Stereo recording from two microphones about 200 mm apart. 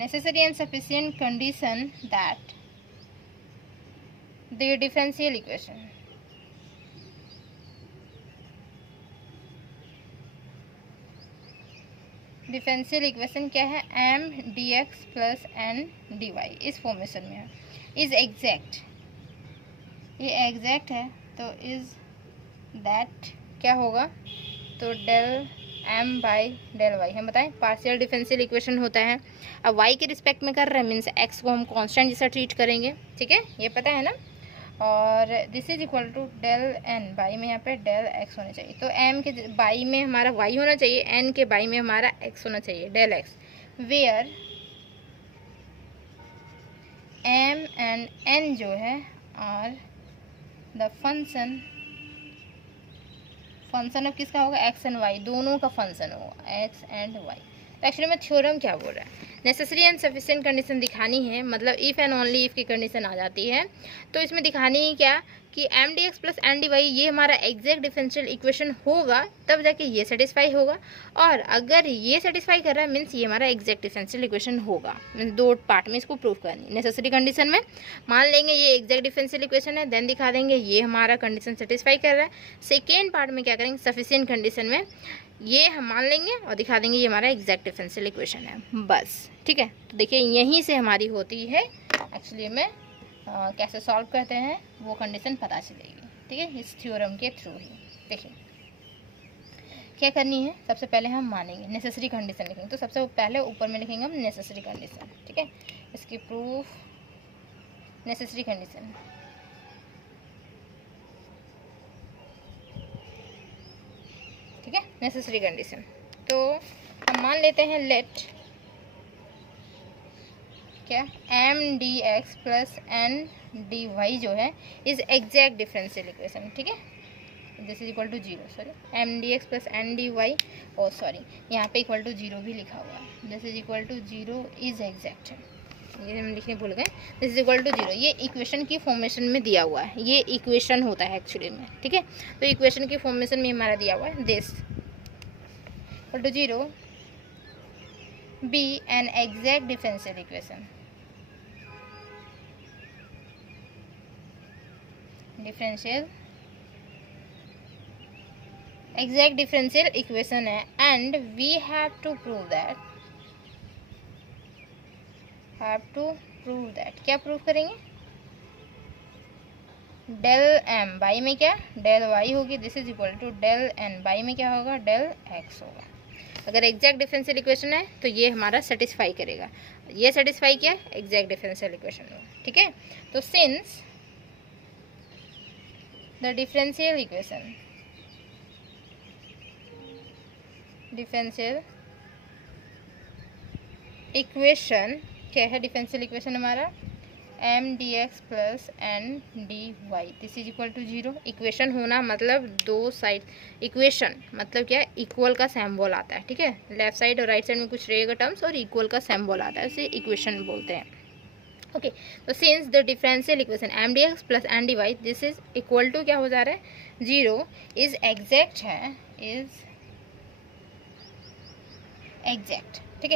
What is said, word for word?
necessary and sufficient condition that the differential equation differential equation क्या है, M D x plus N D Y इस formation में है, is exact, ये exact है तो इज दैट क्या होगा, तो del M by del Y हम बताएं पार्शियल डिफरेंशियल इक्वेशन होता है। अब वाई के रिस्पेक्ट में कर रहे हैं मीन्स एक्स को हम कांस्टेंट जैसा ट्रीट करेंगे, ठीक है, ये पता है ना। और this is equal to del N by में यहाँ पे डेल एक्स होना चाहिए, तो एम के बाई में हमारा वाई होना चाहिए, एन के बाई में हमारा एक्स होना चाहिए del x, where M and N जो है और द फंक्शन फंक्शन ऑफ किसका होगा, एक्स एंड वाई दोनों का फंक्शन होगा, एक्स एंड वाई। तो एक्चुअली में थ्योरम क्या बोल रहा है, नेसेसरी एंड सफिशिएंट कंडीशन दिखानी है, मतलब इफ़ एंड ओनली इफ़ की कंडीशन आ जाती है तो इसमें दिखानी है क्या कि M D x plus N D Y ये हमारा एग्जैक्ट डिफरेंशियल इक्वेशन होगा तब जाके ये सेटिस्फाई होगा, और अगर ये सेटिस्फाई कर रहा है मीन्स ये हमारा एग्जैक्ट डिफरेंशियल इक्वेशन होगा। मीन्स दो पार्ट में इसको प्रूव करनी है। नेसेसरी कंडीशन में मान लेंगे ये एग्जैक्ट डिफरेंशियल इक्वेशन है, देन दिखा देंगे ये हमारा कंडीशन सेटिस्फाई कर रहा है। सेकेंड पार्ट में क्या करेंगे, सफिशिएंट कंडीशन में ये हम मान लेंगे और दिखा देंगे ये हमारा एग्जैक्ट डिफरेंशियल इक्वेशन है, बस, ठीक है। तो देखिए यहीं से हमारी होती है एक्चुअली में आ, कैसे सॉल्व करते हैं वो कंडीशन पता चलेगी, ठीक है, इस थ्योरम के थ्रू ही। देखिए क्या करनी है, सबसे पहले हम मानेंगे नेसेसरी कंडीशन लिखेंगे, तो सबसे पहले ऊपर में लिखेंगे हम नेसेसरी कंडीशन, ठीक है, इसकी प्रूफ नेसेसरी कंडीशन ठीक है, नेसेसरी कंडीशन। तो हम मान लेते हैं लेट क्या M D x plus N D Y जो है इज एग्जैक्ट डिफरेंशियल इक्वेशन, ठीक है, this is equal to zero, sorry M D x plus N D Y, O sorry यहाँ पे इक्वल टू जीरो भी लिखा हुआ है, this is equal to zero is exact है, ये हम लिखने भूल गए, this is equal to zero, ये इक्वेशन की फॉर्मेशन में दिया हुआ है, ये इक्वेशन होता है एक्चुअली में, ठीक है, तो इक्वेशन की फॉर्मेशन में हमारा दिया हुआ है this equal to zero B an exact differential equation, differential exact differential equation है, and we have to prove that have to prove that क्या प्रूव करेंगे, डेल एम बाई में क्या डेल वाई होगी, this is equal to del N by में क्या होगा del x होगा। अगर एग्जैक्ट डिफरेंशियल इक्वेशन है तो ये हमारा सेटिस्फाई करेगा, ये सेटिस्फाई किया एग्जैक्ट डिफरेंशियल इक्वेशन में, ठीक है। तो since the differential equation differential equation क्या है, डिफरेंशियल इक्वेशन हमारा M D x plus N D Y, this is equal to zero. Equation होना मतलब दो साइड, इक्वेशन मतलब क्या इक्वल का सिंबल आता है, ठीक है, लेफ्ट साइड और राइट साइड में कुछ रहेगा टर्म्स और इक्वल का सिंबल आता है, उसे इक्वेशन बोलते हैं, ओके। तो since the differential equation M D x plus N D why this is equal to क्या हो जा रहा है जीरो, इज एग्जैक्ट है, इज एग्जैक्ट, ठीक है।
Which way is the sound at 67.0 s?
50° right (ahead or behind).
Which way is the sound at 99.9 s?
45° right (ahead or behind).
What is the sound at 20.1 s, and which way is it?
A woman's voice, 40° right (ahead or behind).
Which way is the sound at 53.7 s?
40° right (ahead or behind).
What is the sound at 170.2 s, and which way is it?
A woman's voice, 45° right (ahead or behind).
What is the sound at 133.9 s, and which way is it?
Speech, 40° right (ahead or behind).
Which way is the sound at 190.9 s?
50° right (ahead or behind).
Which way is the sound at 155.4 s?
45° right (ahead or behind).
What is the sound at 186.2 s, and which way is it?
A woman's voice, 50° right (ahead or behind).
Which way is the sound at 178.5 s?
45° right (ahead or behind).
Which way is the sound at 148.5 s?
45° right (ahead or behind).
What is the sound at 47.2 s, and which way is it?
A woman's voice, 45° right (ahead or behind).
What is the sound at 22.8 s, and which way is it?
A woman's voice, 40° right (ahead or behind).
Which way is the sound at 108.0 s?
50° right (ahead or behind).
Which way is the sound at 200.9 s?
45° right (ahead or behind).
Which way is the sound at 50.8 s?
45° right (ahead or behind).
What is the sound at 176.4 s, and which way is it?
A woman's voice, 50° right (ahead or behind).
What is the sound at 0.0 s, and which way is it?
A woman's voice, 40° right (ahead or behind).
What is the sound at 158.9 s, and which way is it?
A woman's voice, 45° right (ahead or behind).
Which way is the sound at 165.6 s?
50° right (ahead or behind).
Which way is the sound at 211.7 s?
50° right (ahead or behind).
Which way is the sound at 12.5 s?
45° right (ahead or behind).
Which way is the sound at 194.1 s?
50° right (ahead or behind).